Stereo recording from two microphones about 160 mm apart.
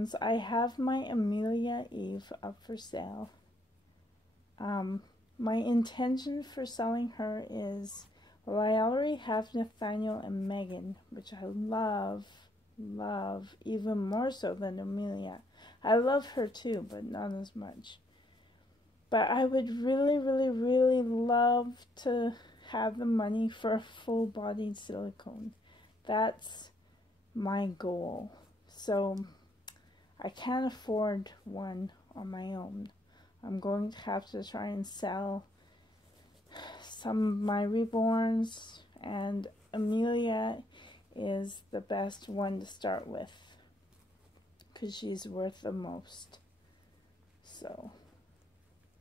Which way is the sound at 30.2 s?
30° left (ahead or behind).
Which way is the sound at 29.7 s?
25° left (ahead or behind).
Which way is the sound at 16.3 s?
25° left (ahead or behind).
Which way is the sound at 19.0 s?
30° left (ahead or behind).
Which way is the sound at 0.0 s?
25° left (ahead or behind).